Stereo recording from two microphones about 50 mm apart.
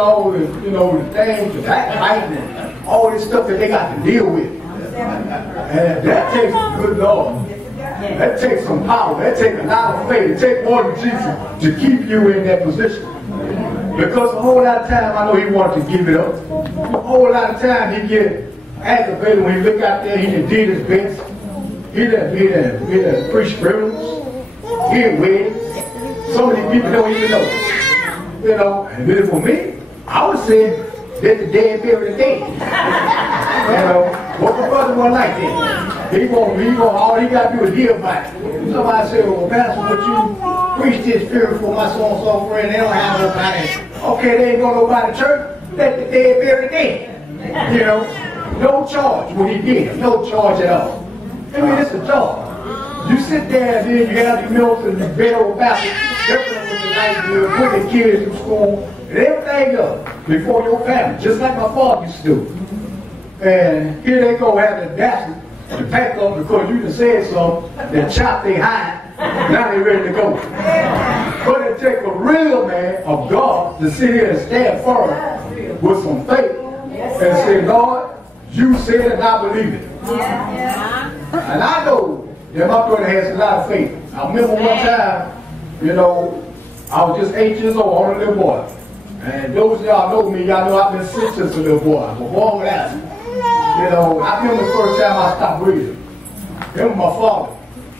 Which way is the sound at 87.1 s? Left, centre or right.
Right.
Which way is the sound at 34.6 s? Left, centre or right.
Centre.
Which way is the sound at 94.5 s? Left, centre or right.
Centre.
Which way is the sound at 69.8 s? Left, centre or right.
Centre.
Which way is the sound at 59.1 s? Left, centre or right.
Right.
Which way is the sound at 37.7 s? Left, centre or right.
Centre.